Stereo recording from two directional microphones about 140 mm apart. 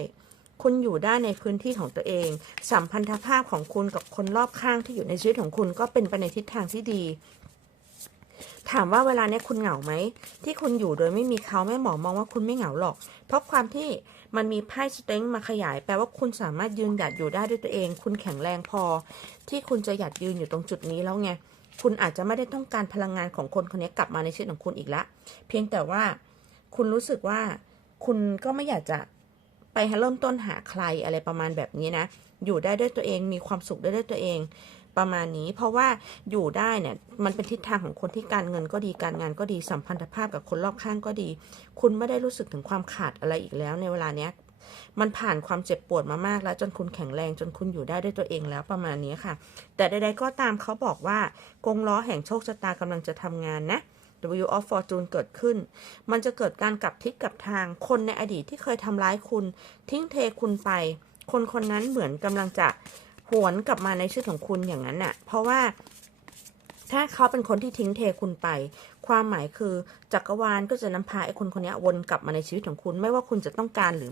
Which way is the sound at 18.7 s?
25° right (ahead or behind).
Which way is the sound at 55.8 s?
30° right (ahead or behind).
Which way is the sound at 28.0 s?
20° right (ahead or behind).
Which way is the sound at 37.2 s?
35° right (ahead or behind).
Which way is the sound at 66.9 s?
30° right (ahead or behind).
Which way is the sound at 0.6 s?
35° right (ahead or behind).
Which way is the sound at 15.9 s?
35° right (ahead or behind).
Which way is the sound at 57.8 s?
35° right (ahead or behind).